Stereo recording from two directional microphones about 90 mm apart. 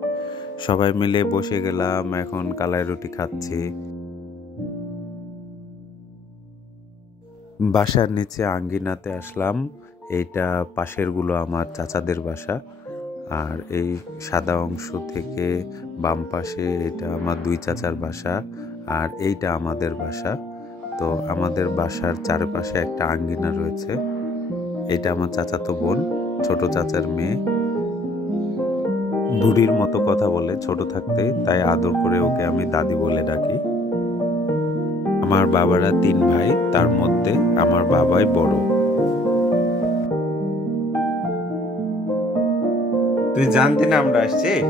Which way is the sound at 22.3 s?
35° left (ahead or behind).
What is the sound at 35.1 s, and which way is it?
Speech, 30° left (ahead or behind).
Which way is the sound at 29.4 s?
40° left (ahead or behind).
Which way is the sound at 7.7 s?
50° left (ahead or behind).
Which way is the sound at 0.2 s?
65° left (ahead or behind).